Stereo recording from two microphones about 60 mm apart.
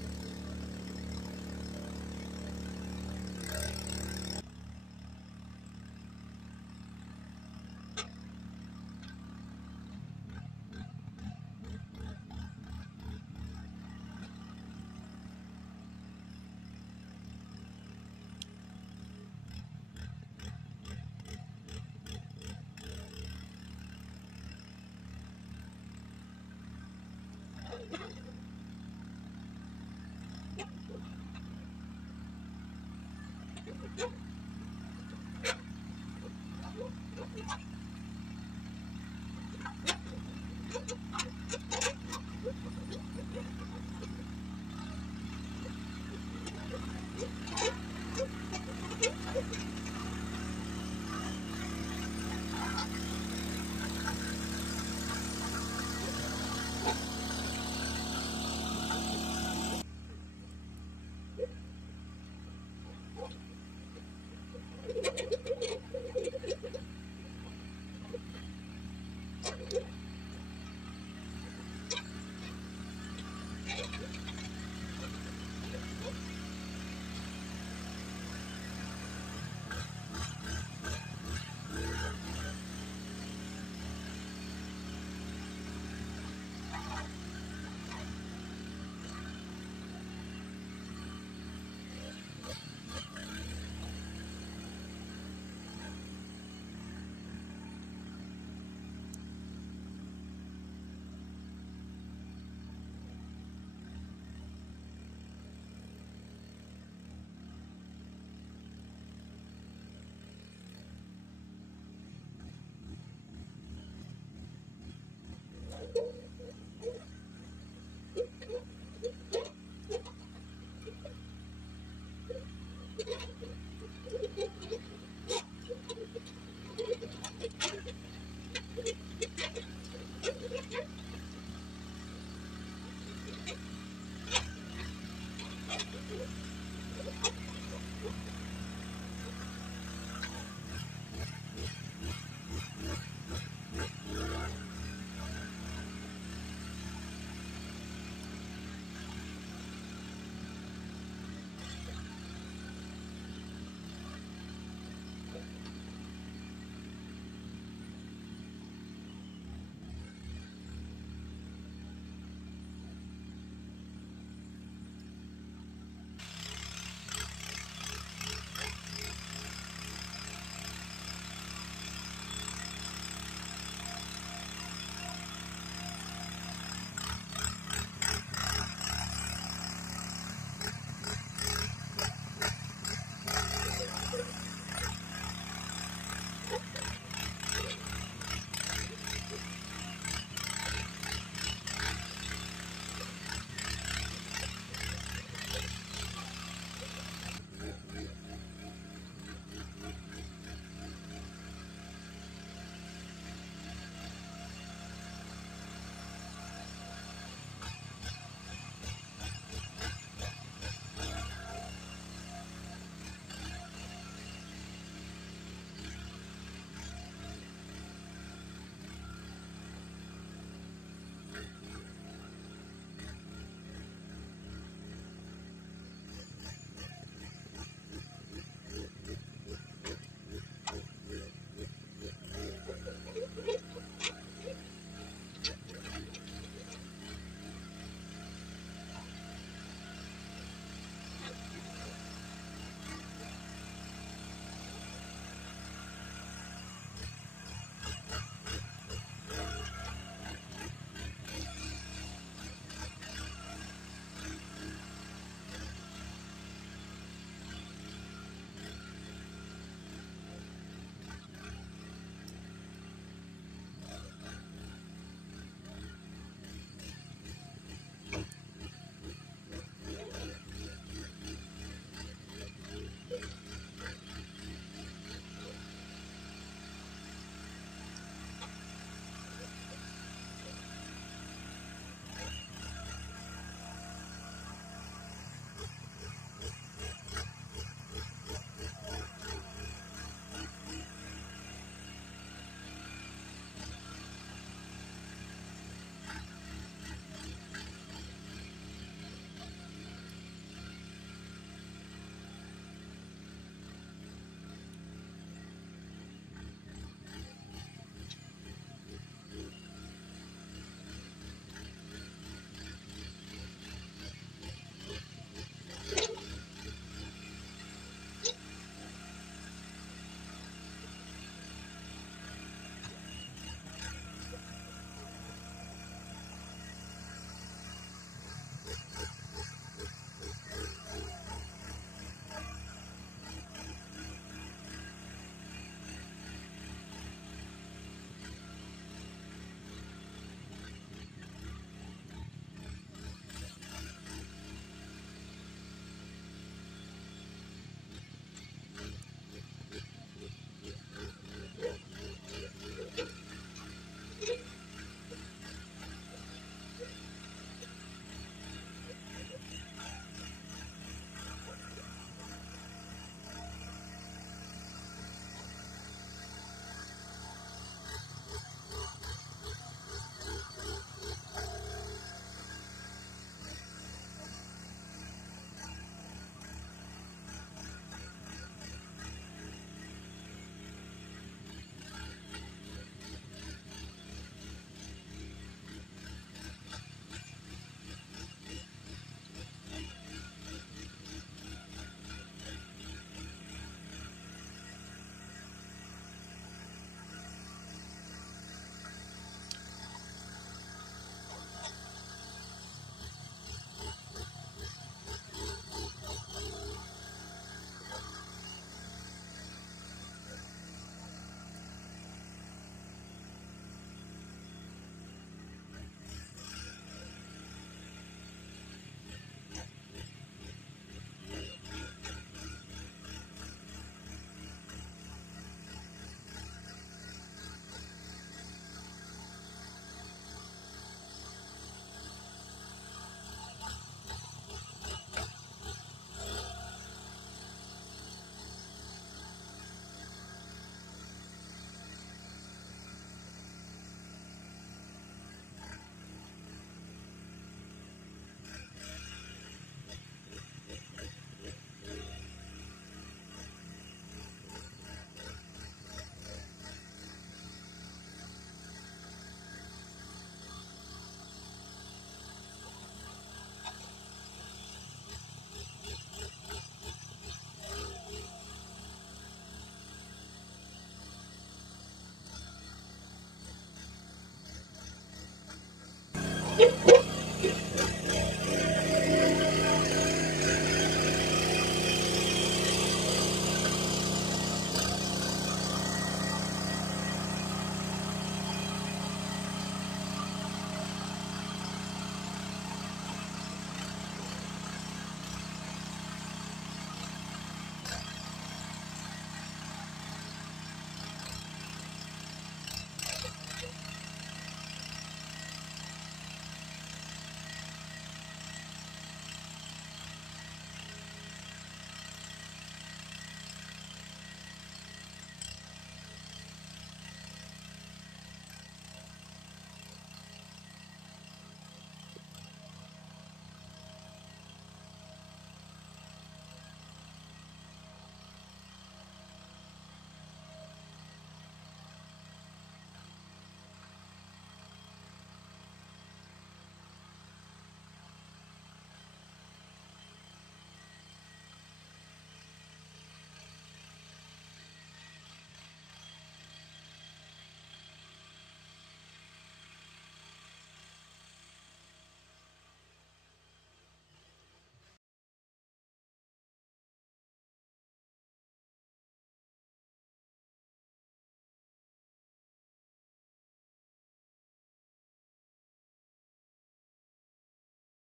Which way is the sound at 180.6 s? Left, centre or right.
Left.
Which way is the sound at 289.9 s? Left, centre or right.
Left.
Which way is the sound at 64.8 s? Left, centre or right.
Right.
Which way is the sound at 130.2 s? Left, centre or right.
Centre.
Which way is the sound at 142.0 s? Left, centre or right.
Left.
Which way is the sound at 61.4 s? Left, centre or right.
Right.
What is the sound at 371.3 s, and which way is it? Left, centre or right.
Vehicle, left.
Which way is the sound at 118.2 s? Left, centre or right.
Right.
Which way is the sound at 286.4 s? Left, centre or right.
Left.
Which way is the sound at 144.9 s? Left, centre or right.
Left.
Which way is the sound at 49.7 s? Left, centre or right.
Centre.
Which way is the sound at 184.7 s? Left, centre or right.
Left.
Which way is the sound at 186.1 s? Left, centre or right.
Left.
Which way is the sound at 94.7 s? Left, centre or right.
Right.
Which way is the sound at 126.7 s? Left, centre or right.
Centre.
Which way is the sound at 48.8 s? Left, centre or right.
Centre.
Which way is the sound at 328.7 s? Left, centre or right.
Left.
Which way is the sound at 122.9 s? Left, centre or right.
Right.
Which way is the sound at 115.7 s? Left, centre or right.
Right.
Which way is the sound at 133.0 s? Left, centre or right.
Centre.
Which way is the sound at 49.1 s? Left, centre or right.
Centre.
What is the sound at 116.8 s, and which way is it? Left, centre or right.
Vehicle, right.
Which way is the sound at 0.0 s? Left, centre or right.
Left.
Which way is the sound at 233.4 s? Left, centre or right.
Right.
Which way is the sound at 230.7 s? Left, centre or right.
Right.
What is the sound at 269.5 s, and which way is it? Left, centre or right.
Vehicle, right.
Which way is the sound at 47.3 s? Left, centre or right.
Centre.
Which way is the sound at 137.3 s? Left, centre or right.
Centre.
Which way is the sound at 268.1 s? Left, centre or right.
Centre.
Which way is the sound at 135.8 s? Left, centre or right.
Centre.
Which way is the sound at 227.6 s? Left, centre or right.
Right.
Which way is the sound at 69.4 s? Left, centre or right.
Centre.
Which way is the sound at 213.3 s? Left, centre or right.
Centre.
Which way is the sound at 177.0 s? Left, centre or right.
Left.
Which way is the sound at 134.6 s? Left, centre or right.
Centre.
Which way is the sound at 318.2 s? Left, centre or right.
Left.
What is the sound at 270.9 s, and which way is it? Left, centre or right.
Music, right.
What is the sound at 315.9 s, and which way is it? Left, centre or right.
Water, centre.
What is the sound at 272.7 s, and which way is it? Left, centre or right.
Music, centre.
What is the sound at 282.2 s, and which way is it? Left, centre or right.
Music, left.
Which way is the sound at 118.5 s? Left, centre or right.
Right.